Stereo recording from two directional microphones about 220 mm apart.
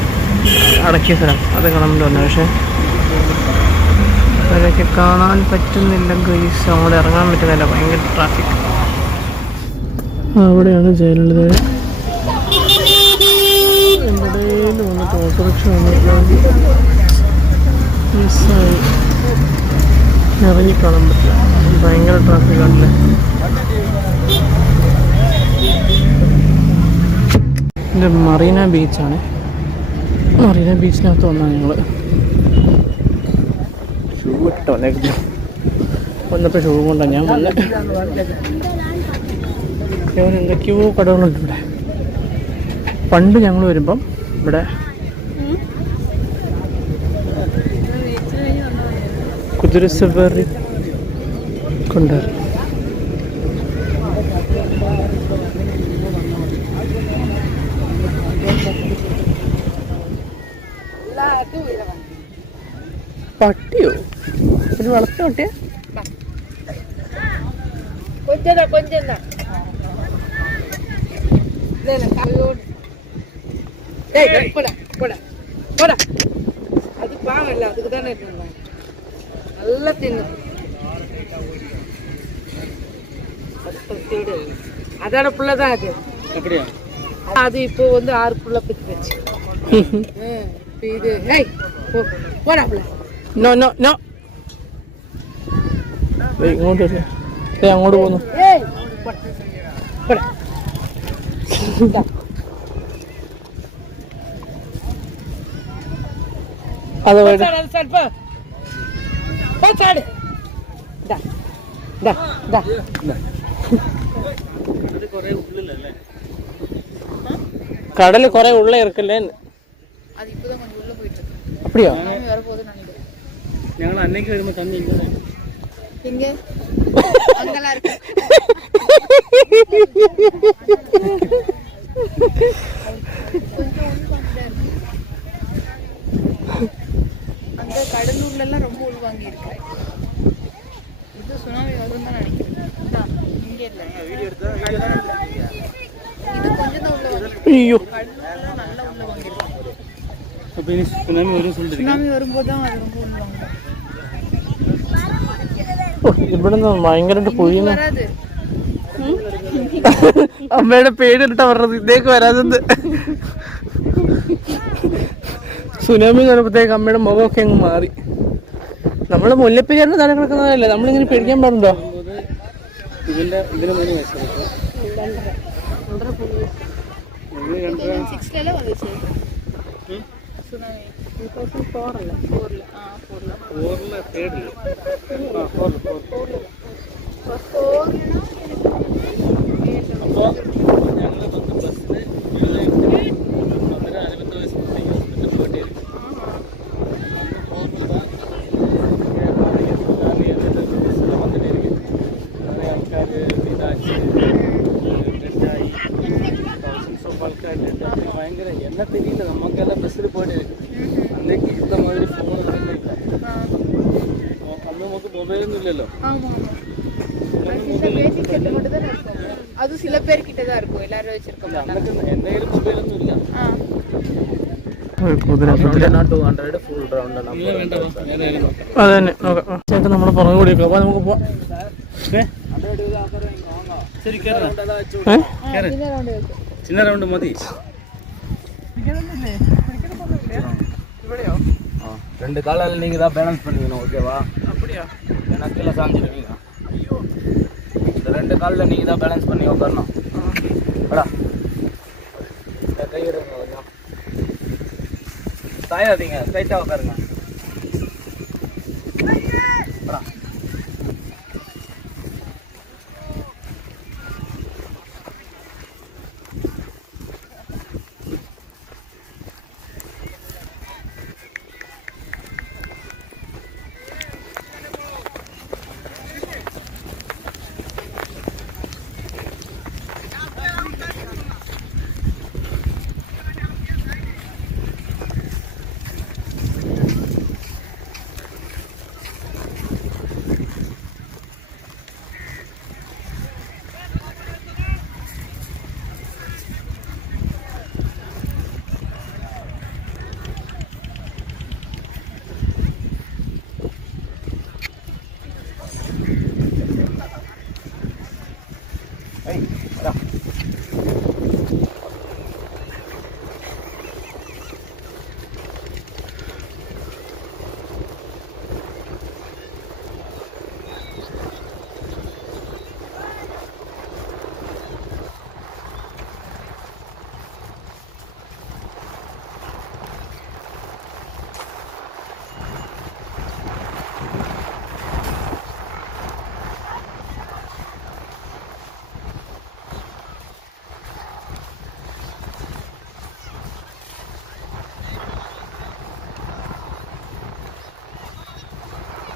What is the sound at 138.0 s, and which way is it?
Speech, 55° left (ahead or behind).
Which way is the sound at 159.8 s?
15° right (ahead or behind).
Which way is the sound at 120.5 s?
45° left (ahead or behind).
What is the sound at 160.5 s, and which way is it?
A man's voice, 10° right (ahead or behind).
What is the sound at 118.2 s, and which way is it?
Speech, 20° left (ahead or behind).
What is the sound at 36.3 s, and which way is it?
Speech, 15° right (ahead or behind).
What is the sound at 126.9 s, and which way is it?
Speech, 20° right (ahead or behind).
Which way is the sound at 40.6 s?
25° right (ahead or behind).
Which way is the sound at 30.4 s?
20° right (ahead or behind).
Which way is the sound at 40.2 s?
45° right (ahead or behind).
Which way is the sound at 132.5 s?
15° right (ahead or behind).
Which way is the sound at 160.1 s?
30° right (ahead or behind).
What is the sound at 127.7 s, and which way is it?
Speech, 30° right (ahead or behind).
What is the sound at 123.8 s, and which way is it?
Speech, 50° right (ahead or behind).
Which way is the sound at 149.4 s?
50° left (ahead or behind).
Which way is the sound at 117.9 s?
Centre (ahead or behind).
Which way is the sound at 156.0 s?
15° right (ahead or behind).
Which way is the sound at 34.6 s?
15° right (ahead or behind).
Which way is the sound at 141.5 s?
55° left (ahead or behind).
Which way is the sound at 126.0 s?
55° left (ahead or behind).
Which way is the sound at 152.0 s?
40° left (ahead or behind).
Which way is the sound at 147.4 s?
Centre (ahead or behind).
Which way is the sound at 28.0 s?
15° right (ahead or behind).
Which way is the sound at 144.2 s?
50° right (ahead or behind).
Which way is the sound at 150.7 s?
50° right (ahead or behind).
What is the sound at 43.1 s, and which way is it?
Speech, 10° right (ahead or behind).